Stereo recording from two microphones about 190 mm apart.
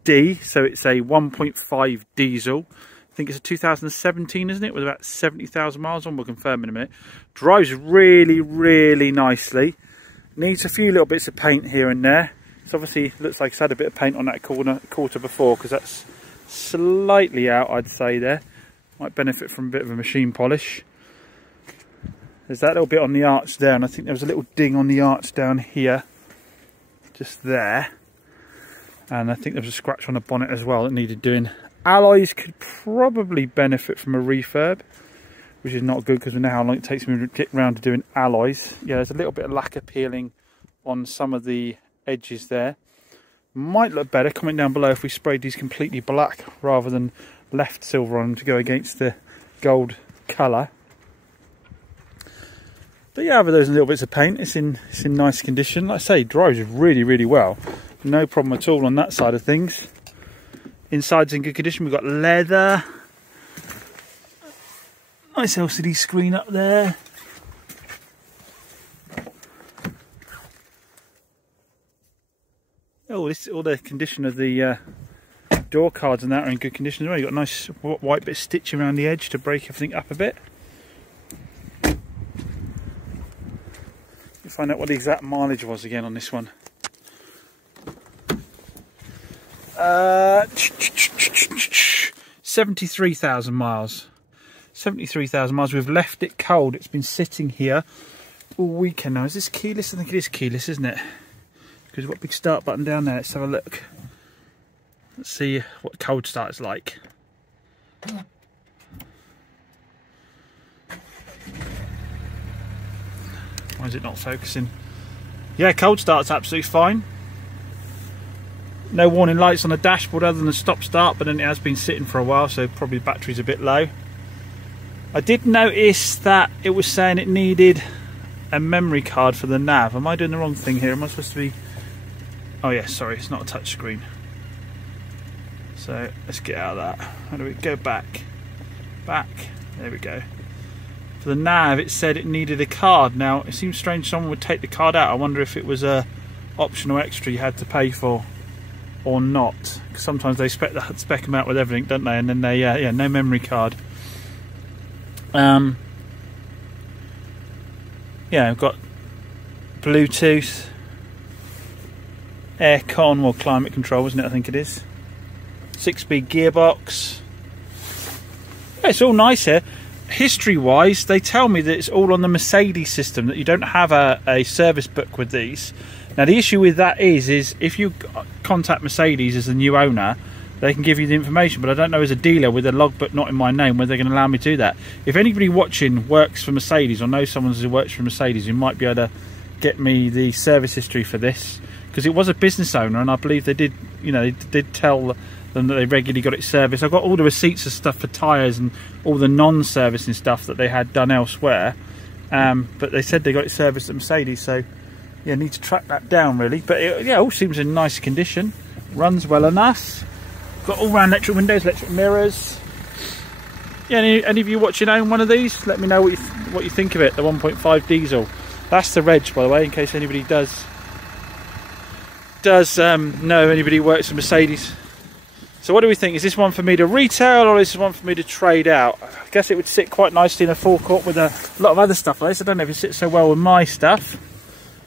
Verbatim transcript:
D, so it's a one point five diesel. I think it's a two thousand seventeen, isn't it? With about seventy thousand miles on. We'll confirm in a minute. Drives really, really nicely. Needs a few little bits of paint here and there. It's obviously looks like it's had a bit of paint on that corner quarter before, because that's slightly out, I'd say there. Might benefit from a bit of a machine polish. There's that little bit on the arch there, and I think there was a little ding on the arch down here. Just there. And I think there was a scratch on the bonnet as well that needed doing. Alloys could probably benefit from a refurb, which is not good because we know how long it takes me to get around to doing alloys. Yeah, there's a little bit of lacquer peeling on some of the edges there. Might look better, comment down below, if we sprayed these completely black rather than left silver on them to go against the gold colour. But yeah, with those little bits of paint, it's in, it's in nice condition. Like I say, drives really, really well. No problem at all on that side of things. Inside's in good condition. We've got leather. Nice L C D screen up there. Oh, this all the condition of the uh, door cards and that are in good condition as well. You've got a nice white bit of stitch around the edge to break everything up a bit. We'll find out what the exact mileage was again on this one. Uh, seventy-three thousand miles. seventy-three thousand miles. We've left it cold. It's been sitting here all weekend now. Is this keyless? I think it is keyless, isn't it? Because we've got a big start button down there. Let's have a look. Let's see what cold start is like. Why is it not focusing? Yeah, cold start's absolutely fine. No warning lights on the dashboard other than the stop start, but then it has been sitting for a while, so probably the battery's a bit low. I did notice that it was saying it needed a memory card for the nav. Am I doing the wrong thing here? Am I supposed to be... Oh yeah, sorry, it's not a touch screen. So let's get out of that. How do we go back? Back. There we go. For the nav, it said it needed a card. Now, it seems strange someone would take the card out. I wonder if it was a optional extra you had to pay for or not. Because sometimes they spec, spec them out with everything, don't they? And then they, uh, yeah, no memory card. Um, yeah, I've got Bluetooth, aircon, or climate control, isn't it? I think it is. Six-speed gearbox. Yeah, it's all nice here. History-wise, they tell me that it's all on the Mercedes system, that you don't have a, a service book with these. Now, the issue with that is, is if you contact Mercedes as a new owner, they can give you the information, but I don't know as a dealer with a logbook not in my name whether they're going to allow me to do that. If anybody watching works for Mercedes or knows someone who works for Mercedes who might be able to get me the service history for this, because it was a business owner and I believe they did, you know, they did tell them that they regularly got it serviced. I've got all the receipts of stuff for tyres and all the non-servicing stuff that they had done elsewhere, um, but they said they got it serviced at Mercedes, so yeah, need to track that down really. But it, yeah, all seems in nice condition, runs well enough. Got all round electric windows, electric mirrors. Yeah, any, any of you watching own one of these? Let me know what you, th what you think of it. The one point five diesel. That's the reg, by the way, in case anybody does does um, know anybody who works for Mercedes. So what do we think? Is this one for me to retail or is this one for me to trade out? I guess it would sit quite nicely in a forecourt with a lot of other stuff like this. I don't know if it sits so well with my stuff.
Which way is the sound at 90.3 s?
10° left (ahead or behind).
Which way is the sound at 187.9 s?
5° left (ahead or behind).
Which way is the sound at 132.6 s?
Centre (ahead or behind).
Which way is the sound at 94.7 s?
5° left (ahead or behind).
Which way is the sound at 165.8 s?
Centre (ahead or behind).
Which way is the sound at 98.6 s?
10° left (ahead or behind).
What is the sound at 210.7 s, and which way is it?
Speech, 5° left (ahead or behind).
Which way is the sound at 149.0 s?
20° left (ahead or behind).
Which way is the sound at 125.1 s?
Centre (ahead or behind).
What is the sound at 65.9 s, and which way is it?
Speech, 20° right (ahead or behind).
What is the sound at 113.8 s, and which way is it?
Speech, centre (ahead or behind).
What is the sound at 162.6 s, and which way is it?
Speech, 5° left (ahead or behind).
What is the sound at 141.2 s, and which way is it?
Speech, 5° right (ahead or behind).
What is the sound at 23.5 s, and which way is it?
Speech, 20° left (ahead or behind).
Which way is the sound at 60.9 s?
5° left (ahead or behind).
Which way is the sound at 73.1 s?
5° right (ahead or behind).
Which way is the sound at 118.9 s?
Centre (ahead or behind).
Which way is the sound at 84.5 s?
15° left (ahead or behind).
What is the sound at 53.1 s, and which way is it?
Speech, 15° left (ahead or behind).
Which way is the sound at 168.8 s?
5° left (ahead or behind).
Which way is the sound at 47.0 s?
5° left (ahead or behind).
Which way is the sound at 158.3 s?
Centre (ahead or behind).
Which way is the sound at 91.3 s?
5° left (ahead or behind).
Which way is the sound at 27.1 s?
5° left (ahead or behind).